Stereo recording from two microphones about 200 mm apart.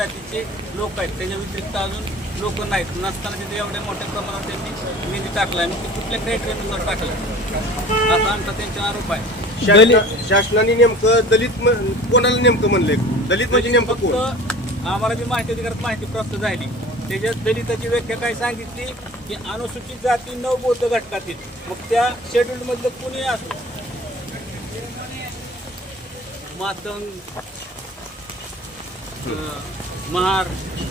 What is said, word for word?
जातीचे लोक आहेत, त्याच्या व्यतिरिक्त अजून लोक नाहीत नसताना तिथे एवढ्या मोठ्या प्रमाणात त्यांनी निधी टाकला आहे. मग कुठल्या क्रायटेरियानुसार टाकला असा आमचा त्यांचा आरोप आहे. शासनाने नेमकं दलित कोणाला नेमकं म्हणले? दलित म्हणजे नेमकं कोण? आम्हाला जी माहिती अधिकारात माहिती प्राप्त झाली त्याच्यात दलिताची व्याख्या काय सांगितली की अनुसूचित जाती नऊ बौद्ध घटकातील, मग त्या शेड्यूलमधलं कुणी असो, मातंग, महार,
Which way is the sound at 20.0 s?
Centre (ahead or behind).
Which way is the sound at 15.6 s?
Centre (ahead or behind).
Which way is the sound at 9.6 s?
65° left (ahead or behind).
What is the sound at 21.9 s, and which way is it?
Speech, centre (ahead or behind).